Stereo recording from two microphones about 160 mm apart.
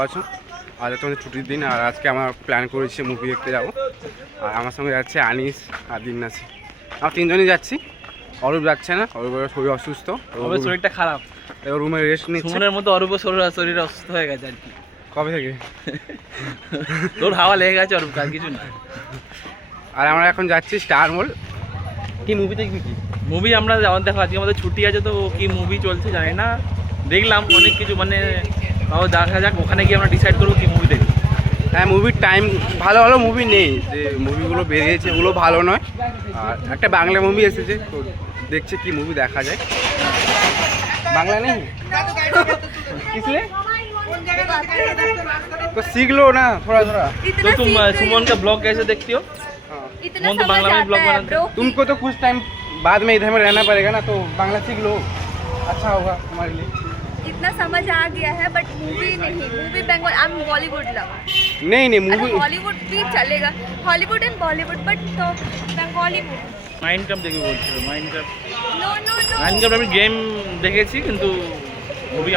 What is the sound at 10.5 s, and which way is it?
Speech, 5° left (ahead or behind).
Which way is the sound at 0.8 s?
Centre (ahead or behind).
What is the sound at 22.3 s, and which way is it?
Speech, 5° left (ahead or behind).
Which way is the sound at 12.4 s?
15° left (ahead or behind).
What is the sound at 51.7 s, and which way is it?
Speech, centre (ahead or behind).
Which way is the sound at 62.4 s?
20° left (ahead or behind).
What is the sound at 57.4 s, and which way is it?
Speech, 15° left (ahead or behind).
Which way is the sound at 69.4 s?
Centre (ahead or behind).